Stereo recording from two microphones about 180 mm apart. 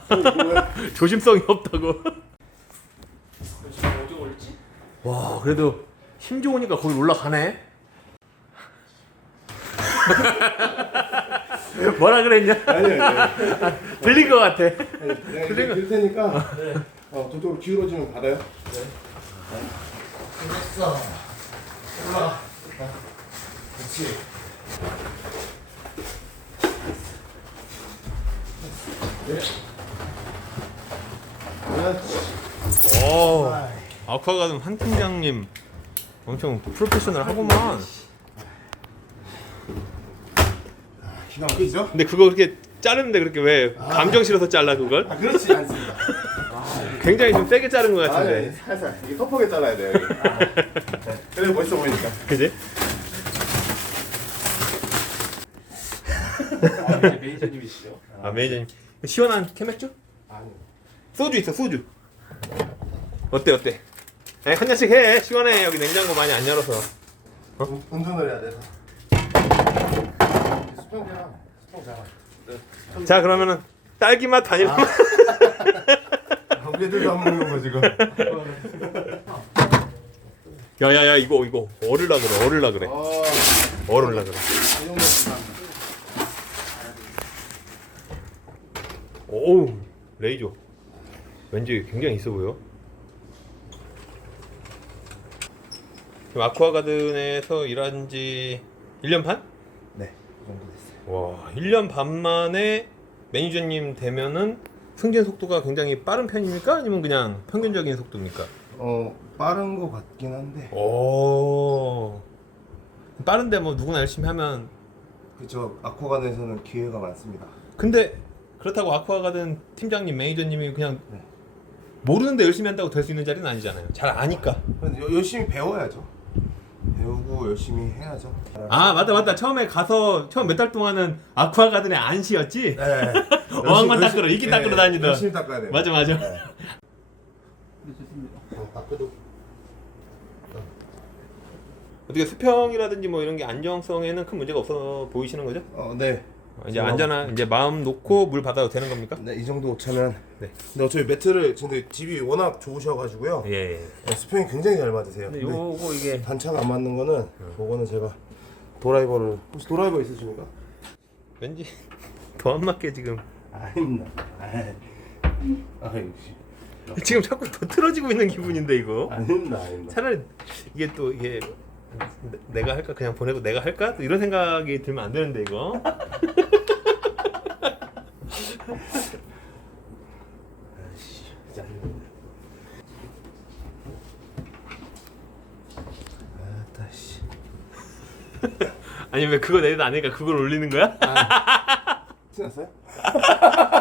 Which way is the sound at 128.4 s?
20° left (ahead or behind).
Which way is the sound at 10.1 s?
20° left (ahead or behind).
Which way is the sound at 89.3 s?
5° left (ahead or behind).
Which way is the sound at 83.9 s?
10° left (ahead or behind).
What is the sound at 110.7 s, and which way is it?
Speech, 25° left (ahead or behind).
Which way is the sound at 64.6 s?
15° left (ahead or behind).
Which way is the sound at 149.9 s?
70° left (ahead or behind).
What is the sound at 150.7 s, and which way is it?
Speech, 45° left (ahead or behind).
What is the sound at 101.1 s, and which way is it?
Speech, centre (ahead or behind).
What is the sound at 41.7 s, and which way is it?
Speech, 10° left (ahead or behind).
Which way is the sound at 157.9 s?
30° left (ahead or behind).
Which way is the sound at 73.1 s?
15° left (ahead or behind).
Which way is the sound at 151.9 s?
25° left (ahead or behind).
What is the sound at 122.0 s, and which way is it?
A man's voice, 30° left (ahead or behind).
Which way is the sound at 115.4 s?
Centre (ahead or behind).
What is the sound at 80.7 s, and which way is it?
Speech, 25° left (ahead or behind).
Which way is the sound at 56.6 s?
15° left (ahead or behind).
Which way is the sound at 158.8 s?
10° left (ahead or behind).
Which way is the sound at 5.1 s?
25° left (ahead or behind).